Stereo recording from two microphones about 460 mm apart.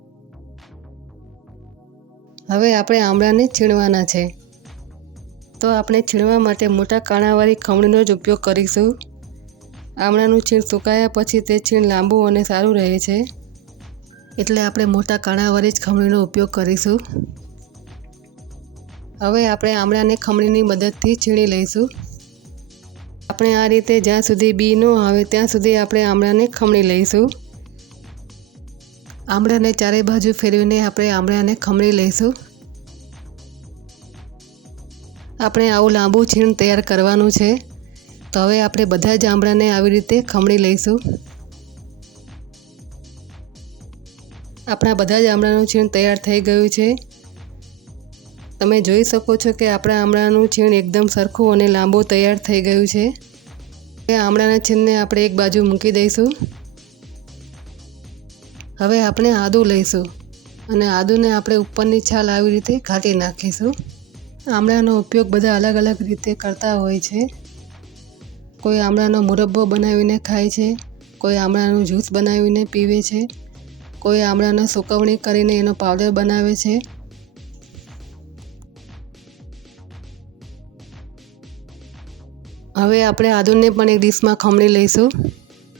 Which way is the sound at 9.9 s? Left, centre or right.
Right.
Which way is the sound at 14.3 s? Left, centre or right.
Right.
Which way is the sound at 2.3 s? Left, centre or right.
Centre.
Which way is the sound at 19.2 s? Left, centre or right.
Centre.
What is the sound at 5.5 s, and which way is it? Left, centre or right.
Speech, right.